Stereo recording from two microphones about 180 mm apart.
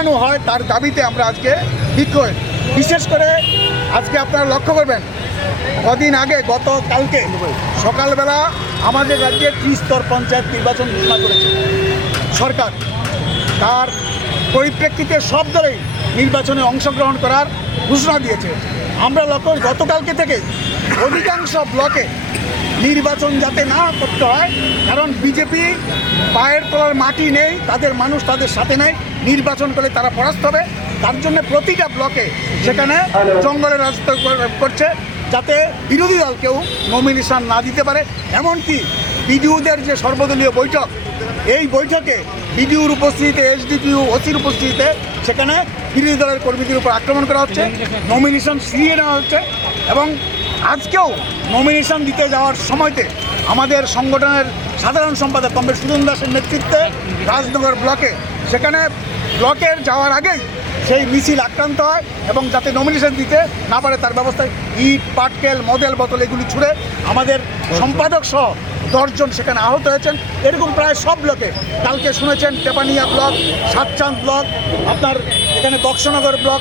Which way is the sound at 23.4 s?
40° right (ahead or behind).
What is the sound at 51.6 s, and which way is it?
Speech, 35° right (ahead or behind).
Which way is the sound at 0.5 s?
25° right (ahead or behind).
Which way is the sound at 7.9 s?
25° right (ahead or behind).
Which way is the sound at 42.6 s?
40° right (ahead or behind).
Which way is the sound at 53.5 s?
25° right (ahead or behind).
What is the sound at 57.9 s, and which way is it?
Speech, 10° right (ahead or behind).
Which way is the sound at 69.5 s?
25° right (ahead or behind).